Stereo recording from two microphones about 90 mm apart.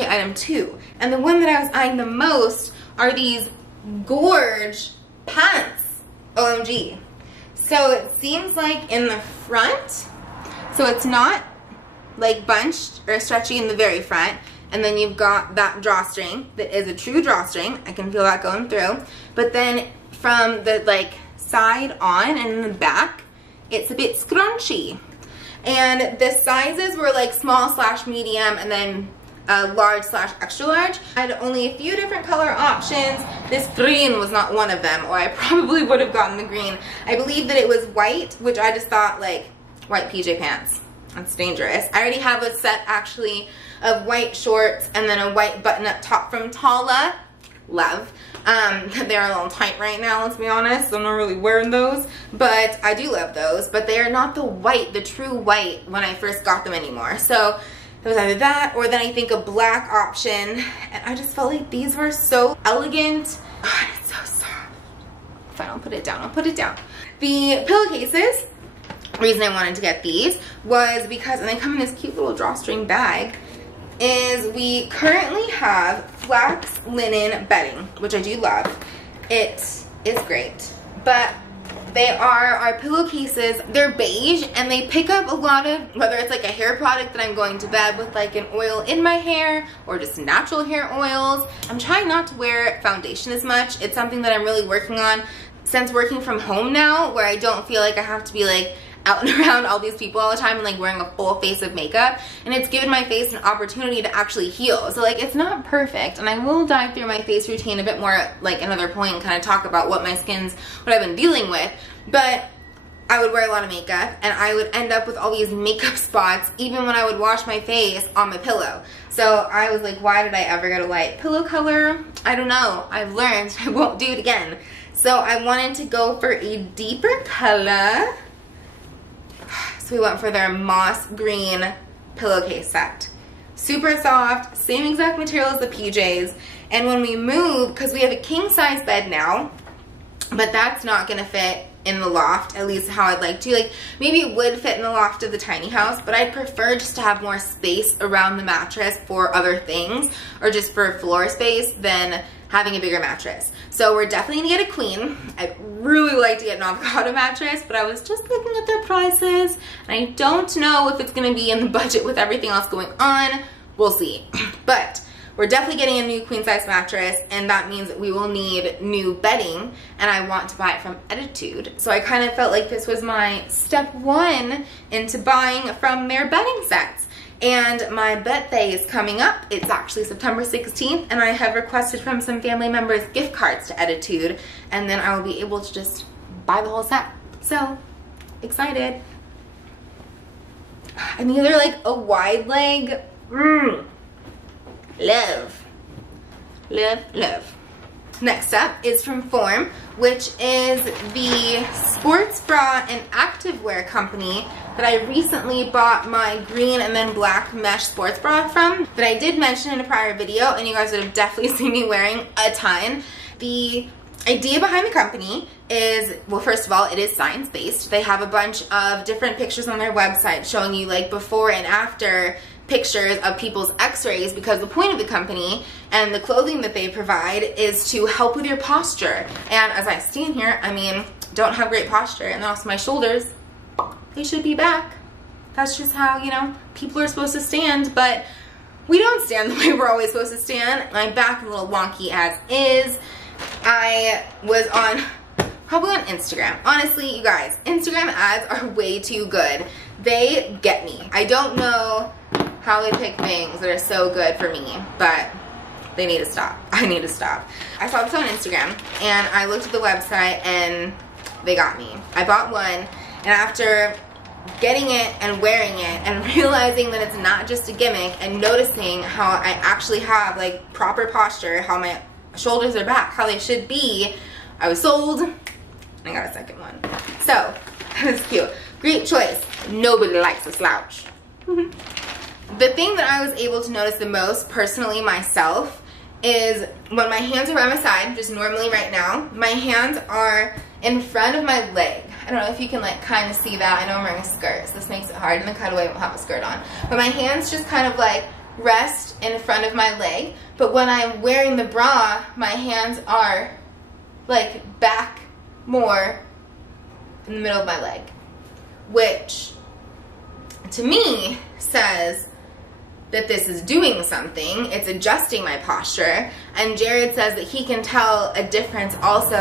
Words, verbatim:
Item two. And the one that I was eyeing the most are these Gorge pants. O M G. So it seems like in the front, so it's not like bunched or stretchy in the very front, and then you've got that drawstring that is a true drawstring. I can feel that going through. But then from the like side on and in the back, it's a bit scrunchy. And the sizes were like small slash medium and then uh, large slash extra large. I had only a few different color options. This green was not one of them, or I probably would have gotten the green. I believe that it was white, which I just thought like white P J pants. That's dangerous. I already have a set actually of white shorts and then a white button-up top from Tala. Love. Um, they're a little tight right now, let's be honest. I'm not really wearing those, but I do love those. But they are not the white, the true white when I first got them anymore. So it was either that or then I think a black option. And I just felt like these were so elegant. God, it's so soft. Fine, I'll put it down. I'll put it down. The pillowcases. Reason I wanted to get these was because, and they come in this cute little drawstring bag, is we currently have flax linen bedding, which I do love. It is great, but they are our pillowcases. They're beige and they pick up a lot of, whether it's like a hair product that I'm going to bed with like an oil in my hair or just natural hair oils. I'm trying not to wear foundation as much. It's something that I'm really working on since working from home now, where I don't feel like I have to be like out and around all these people all the time and like wearing a full face of makeup, and it's given my face an opportunity to actually heal. So like it's not perfect, and I will dive through my face routine a bit more like another point and kind of talk about what my skin's, what I've been dealing with. But I would wear a lot of makeup and I would end up with all these makeup spots even when I would wash my face on my pillow. So I was like, why did I ever get a light pillow color? I don't know. I've learned I won't do it again. So I wanted to go for a deeper color. So we went for their moss green pillowcase set. Super soft, same exact material as the P Js. And when we move, because we have a king size bed now, but that's not gonna fit in the loft, at least how I'd like to. Like maybe it would fit in the loft of the tiny house, but I'd prefer just to have more space around the mattress for other things, or just for floor space than having a bigger mattress. So we're definitely gonna get a queen. I'd really like to get an avocado mattress, but I was just looking at their prices and I don't know if it's gonna be in the budget with everything else going on. We'll see. But we're definitely getting a new queen size mattress, and that means that we will need new bedding, and I want to buy it from Attitude. So I kind of felt like this was my step one into buying from their bedding sets. And my birthday is coming up. It's actually September sixteenth, and I have requested from some family members gift cards to Ettitude, and then I will be able to just buy the whole set. So excited. And these are like a wide leg. Mmm. Love. Love, love. Next up is from Form, which is the sports bra and activewear company that I recently bought my green and then black mesh sports bra from, that I did mention in a prior video, and you guys would have definitely seen me wearing a ton. The idea behind the company is, well, first of all, it is science-based. They have a bunch of different pictures on their website showing you like before and after pictures of people's x-rays, because the point of the company and the clothing that they provide is to help with your posture. And as I stand here, I mean, don't have great posture, and also my shoulders, they should be back. That's just how, you know, people are supposed to stand, but we don't stand the way we're always supposed to stand. My back is a little wonky as is. I was on, probably on Instagram. Honestly, you guys, Instagram ads are way too good. They get me. I don't know how they pick things that are so good for me, but they need to stop. I need to stop. I saw this on Instagram, and I looked at the website, and they got me. I bought one, and after getting it and wearing it and realizing that it's not just a gimmick, and noticing how I actually have like proper posture, how my shoulders are back, how they should be, I was sold, and I got a second one. So, that was cute. Great choice. Nobody likes a slouch. The thing that I was able to notice the most, personally myself, is when my hands are by my side, just normally right now, my hands are in front of my leg. I don't know if you can like kind of see that. I know I'm wearing a skirt, so this makes it hard, and the cutaway won't have a skirt on. But my hands just kind of like rest in front of my leg. But when I'm wearing the bra, my hands are like back more in the middle of my leg, which to me says that this is doing something. It's adjusting my posture, and Jared says that he can tell a difference also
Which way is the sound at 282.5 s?
5° right (ahead or behind).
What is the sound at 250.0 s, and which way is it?
A woman's voice, 5° left (ahead or behind).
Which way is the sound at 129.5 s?
Centre (ahead or behind).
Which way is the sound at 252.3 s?
25° left (ahead or behind).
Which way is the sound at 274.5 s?
Centre (ahead or behind).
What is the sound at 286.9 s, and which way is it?
A woman's voice, 10° right (ahead or behind).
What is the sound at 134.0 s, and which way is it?
Speech, 5° right (ahead or behind).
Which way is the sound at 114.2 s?
5° right (ahead or behind).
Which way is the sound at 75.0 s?
15° left (ahead or behind).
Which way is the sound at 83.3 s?
5° right (ahead or behind).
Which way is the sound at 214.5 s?
10° right (ahead or behind).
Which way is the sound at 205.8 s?
10° right (ahead or behind).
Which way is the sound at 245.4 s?
20° left (ahead or behind).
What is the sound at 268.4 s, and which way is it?
A woman's voice, 15° left (ahead or behind).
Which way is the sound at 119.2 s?
10° left (ahead or behind).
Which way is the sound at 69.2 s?
5° right (ahead or behind).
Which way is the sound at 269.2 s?
5° right (ahead or behind).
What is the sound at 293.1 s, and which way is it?
A woman's voice, 15° right (ahead or behind).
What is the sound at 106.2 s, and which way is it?
A woman's voice, 15° right (ahead or behind).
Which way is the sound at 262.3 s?
5° right (ahead or behind).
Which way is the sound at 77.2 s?
10° right (ahead or behind).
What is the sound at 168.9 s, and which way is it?
A man's voice, 5° right (ahead or behind).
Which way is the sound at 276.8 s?
20° left (ahead or behind).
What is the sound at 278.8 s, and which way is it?
A woman's voice, centre (ahead or behind).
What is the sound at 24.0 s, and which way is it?
A woman's voice, 10° right (ahead or behind).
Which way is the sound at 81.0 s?
15° left (ahead or behind).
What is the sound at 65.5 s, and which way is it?
A woman's voice, 15° right (ahead or behind).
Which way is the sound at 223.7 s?
Centre (ahead or behind).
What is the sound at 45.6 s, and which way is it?
Speech, 5° right (ahead or behind).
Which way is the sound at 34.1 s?
10° right (ahead or behind).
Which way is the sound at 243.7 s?
10° right (ahead or behind).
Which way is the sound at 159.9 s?
5° left (ahead or behind).